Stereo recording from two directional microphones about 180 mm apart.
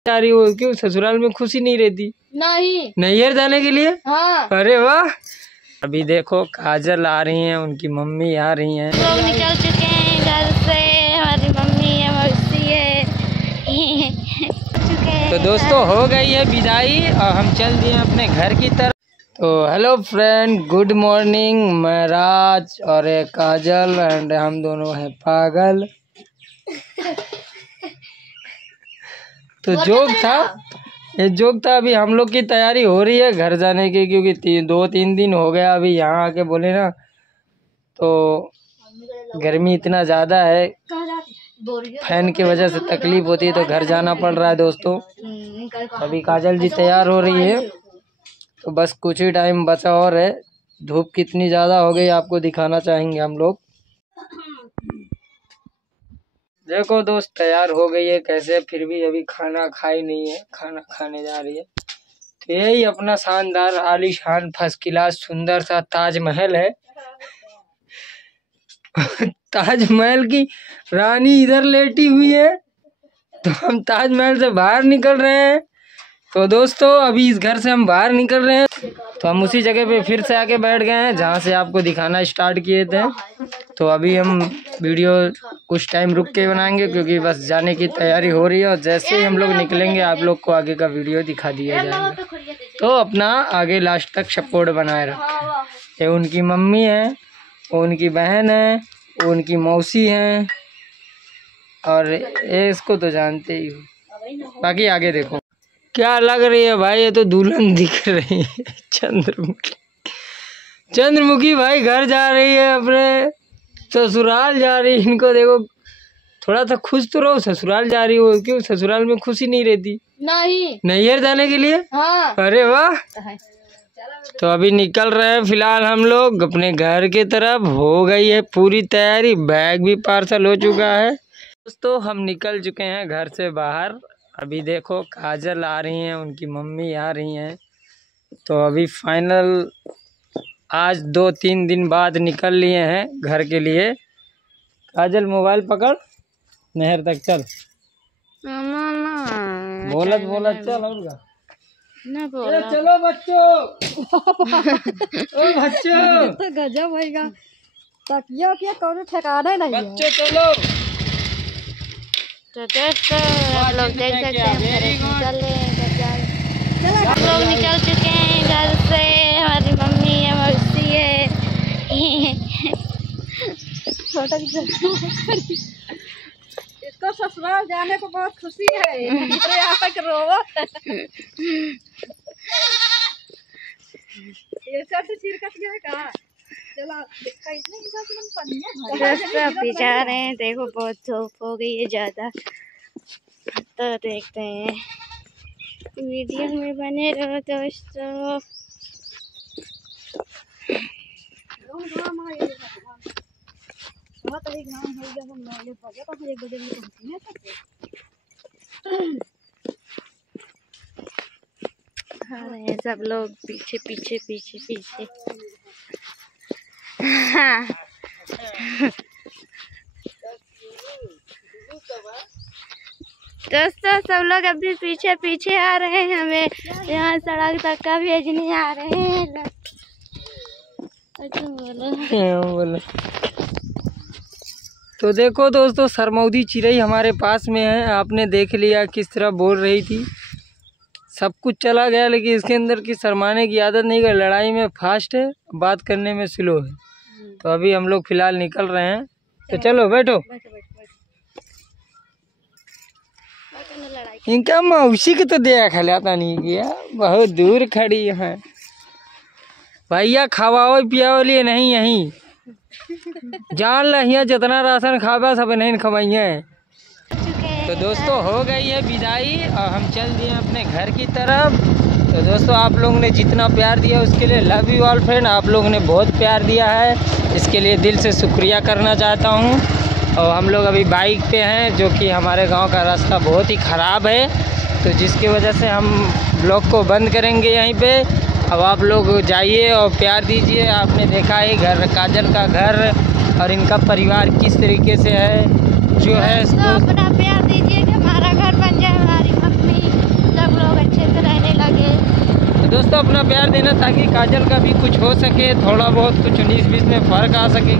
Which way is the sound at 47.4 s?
15° right (ahead or behind).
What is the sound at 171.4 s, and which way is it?
Vehicle, 20° right (ahead or behind).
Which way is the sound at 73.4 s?
5° right (ahead or behind).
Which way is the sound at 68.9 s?
Centre (ahead or behind).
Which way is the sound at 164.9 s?
45° left (ahead or behind).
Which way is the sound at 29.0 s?
5° right (ahead or behind).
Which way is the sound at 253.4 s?
25° left (ahead or behind).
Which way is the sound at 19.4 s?
5° right (ahead or behind).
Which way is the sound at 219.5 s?
30° right (ahead or behind).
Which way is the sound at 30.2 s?
10° right (ahead or behind).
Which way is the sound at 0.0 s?
10° right (ahead or behind).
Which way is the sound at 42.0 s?
10° right (ahead or behind).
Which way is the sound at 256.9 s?
30° left (ahead or behind).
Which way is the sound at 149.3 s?
15° left (ahead or behind).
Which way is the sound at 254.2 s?
20° left (ahead or behind).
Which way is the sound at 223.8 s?
Centre (ahead or behind).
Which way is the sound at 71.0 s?
15° right (ahead or behind).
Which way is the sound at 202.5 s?
30° right (ahead or behind).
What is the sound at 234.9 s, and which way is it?
Speech, 10° right (ahead or behind).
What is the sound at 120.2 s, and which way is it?
A woman's voice, 30° left (ahead or behind).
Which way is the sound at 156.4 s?
55° right (ahead or behind).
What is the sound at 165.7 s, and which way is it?
Vehicle, 50° left (ahead or behind).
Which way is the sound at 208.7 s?
30° right (ahead or behind).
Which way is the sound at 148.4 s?
5° right (ahead or behind).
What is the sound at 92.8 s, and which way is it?
Speech, centre (ahead or behind).